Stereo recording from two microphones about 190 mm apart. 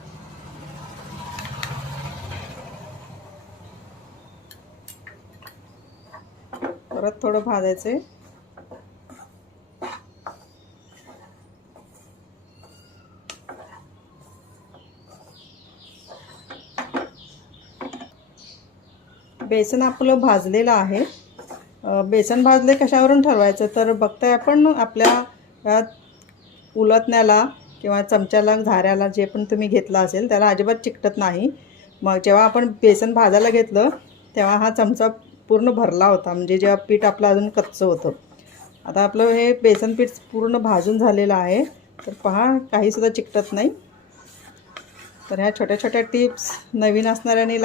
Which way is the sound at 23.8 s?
45° left (ahead or behind).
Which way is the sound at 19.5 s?
55° left (ahead or behind).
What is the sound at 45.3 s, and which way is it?
Speech, 50° left (ahead or behind).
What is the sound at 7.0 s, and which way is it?
Speech, 50° left (ahead or behind).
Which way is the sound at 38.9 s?
50° left (ahead or behind).